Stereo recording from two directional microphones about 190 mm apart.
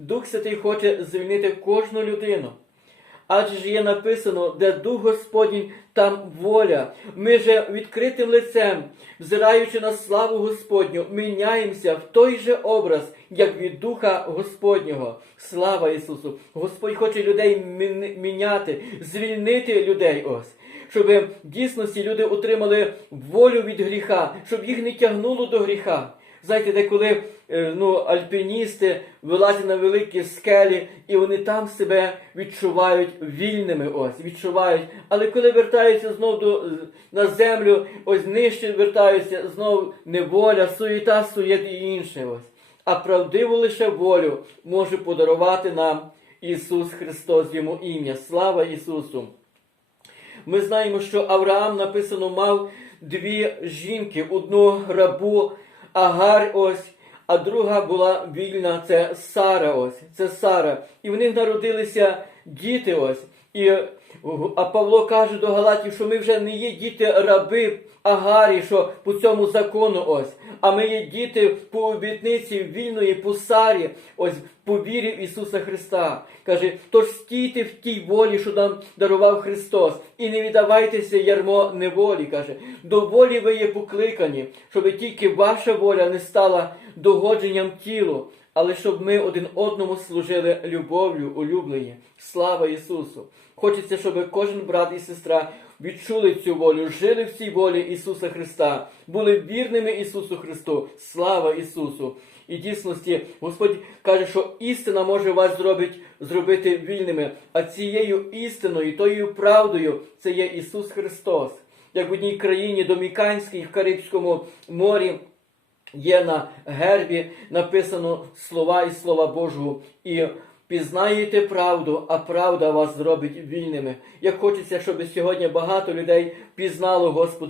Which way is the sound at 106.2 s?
15° right (ahead or behind).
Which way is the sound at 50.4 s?
15° right (ahead or behind).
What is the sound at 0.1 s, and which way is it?
Speech, 15° right (ahead or behind).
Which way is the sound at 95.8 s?
15° right (ahead or behind).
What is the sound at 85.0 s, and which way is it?
Speech, 15° right (ahead or behind).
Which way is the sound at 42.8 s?
15° right (ahead or behind).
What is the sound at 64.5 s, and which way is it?
Speech, 15° right (ahead or behind).